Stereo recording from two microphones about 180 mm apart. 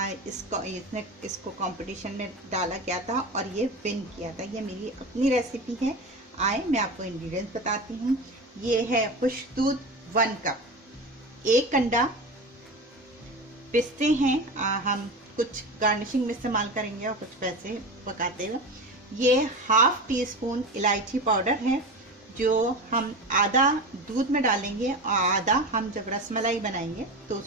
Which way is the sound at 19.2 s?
45° right (ahead or behind).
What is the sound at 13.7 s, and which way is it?
A woman's voice, 45° right (ahead or behind).